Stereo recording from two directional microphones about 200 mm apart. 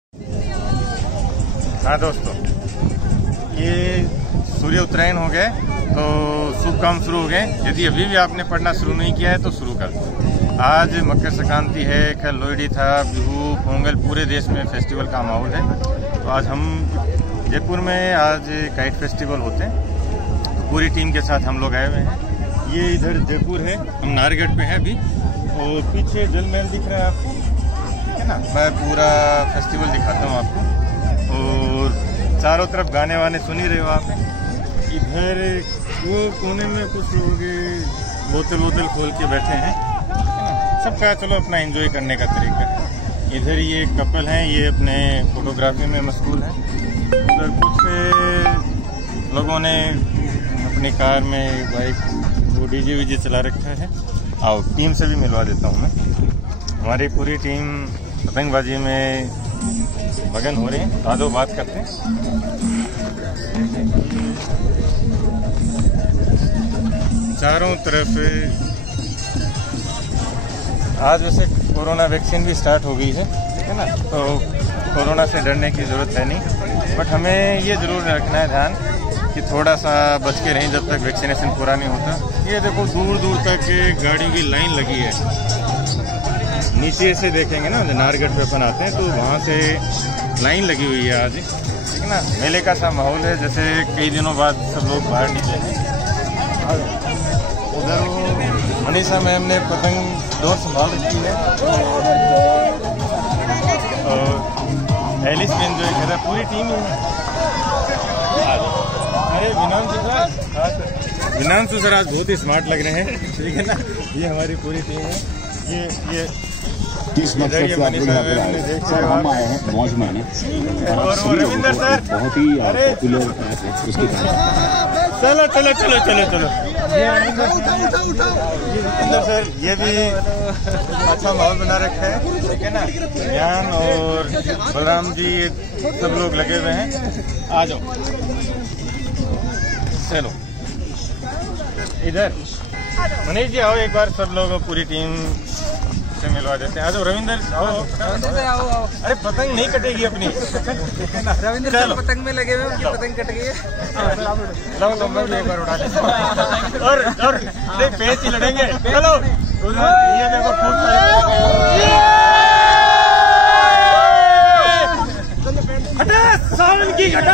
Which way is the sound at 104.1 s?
5° left (ahead or behind).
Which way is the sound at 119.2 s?
30° left (ahead or behind).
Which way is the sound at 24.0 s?
45° left (ahead or behind).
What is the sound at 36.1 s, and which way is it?
Speech, 65° right (ahead or behind).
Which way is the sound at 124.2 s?
45° left (ahead or behind).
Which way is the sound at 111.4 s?
60° right (ahead or behind).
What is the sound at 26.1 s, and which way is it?
Speech, 25° left (ahead or behind).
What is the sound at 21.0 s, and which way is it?
Speech, 10° left (ahead or behind).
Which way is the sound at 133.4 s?
15° right (ahead or behind).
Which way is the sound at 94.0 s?
5° right (ahead or behind).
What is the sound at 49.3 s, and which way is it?
A man's voice, 10° right (ahead or behind).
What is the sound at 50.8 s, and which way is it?
Speech, 30° right (ahead or behind).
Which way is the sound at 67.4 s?
60° left (ahead or behind).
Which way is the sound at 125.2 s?
30° left (ahead or behind).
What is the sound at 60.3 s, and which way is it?
A man's voice, 10° right (ahead or behind).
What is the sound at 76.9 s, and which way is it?
Speech, 10° left (ahead or behind).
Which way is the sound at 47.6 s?
50° right (ahead or behind).